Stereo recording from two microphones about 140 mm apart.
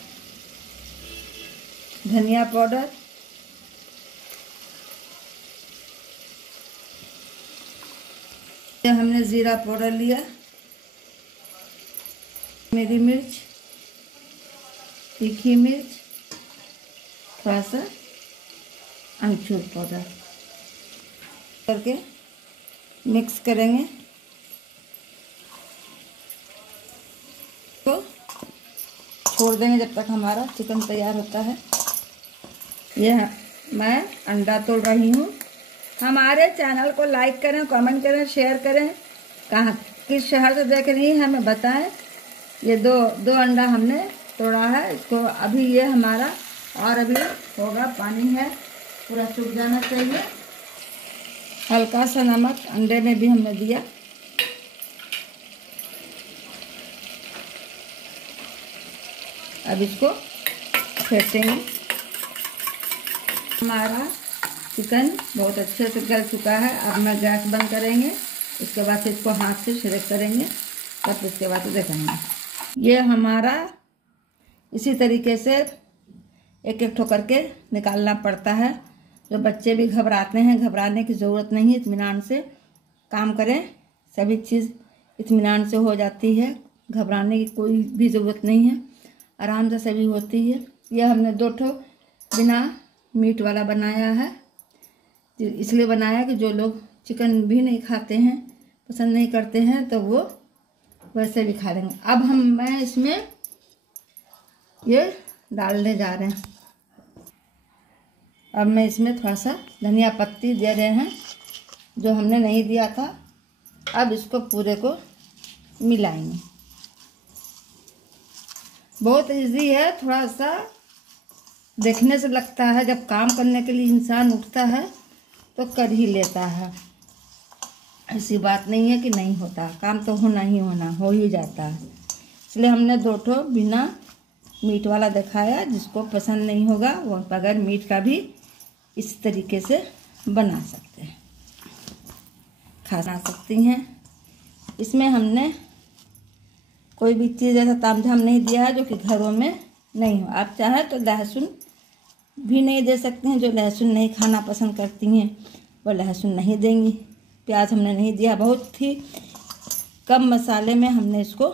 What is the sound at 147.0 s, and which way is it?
A woman's voice, 35° right (ahead or behind).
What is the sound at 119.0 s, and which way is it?
A woman's voice, 65° right (ahead or behind).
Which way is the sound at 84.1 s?
55° right (ahead or behind).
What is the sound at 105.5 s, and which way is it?
A woman's voice, 90° right.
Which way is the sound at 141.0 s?
55° right (ahead or behind).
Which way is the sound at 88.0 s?
65° right (ahead or behind).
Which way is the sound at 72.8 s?
90° right.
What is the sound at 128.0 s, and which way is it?
A woman's voice, 55° right (ahead or behind).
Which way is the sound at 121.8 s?
60° right (ahead or behind).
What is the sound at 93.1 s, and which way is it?
A woman's voice, 90° right.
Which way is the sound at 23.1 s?
70° right (ahead or behind).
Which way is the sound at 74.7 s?
90° right.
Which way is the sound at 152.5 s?
35° right (ahead or behind).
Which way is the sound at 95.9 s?
90° right.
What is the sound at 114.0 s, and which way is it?
Speech, 25° right (ahead or behind).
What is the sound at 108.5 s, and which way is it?
Speech, 70° right (ahead or behind).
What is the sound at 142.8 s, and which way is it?
Speech, 65° right (ahead or behind).